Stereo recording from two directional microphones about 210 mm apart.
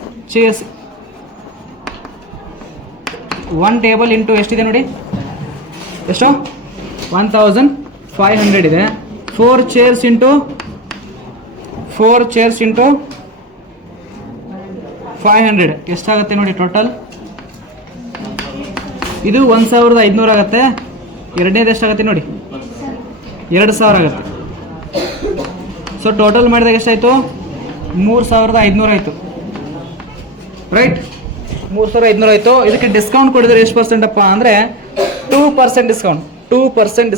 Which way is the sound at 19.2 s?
40° right (ahead or behind).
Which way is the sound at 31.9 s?
45° right (ahead or behind).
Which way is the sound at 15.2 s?
40° right (ahead or behind).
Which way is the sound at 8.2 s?
35° right (ahead or behind).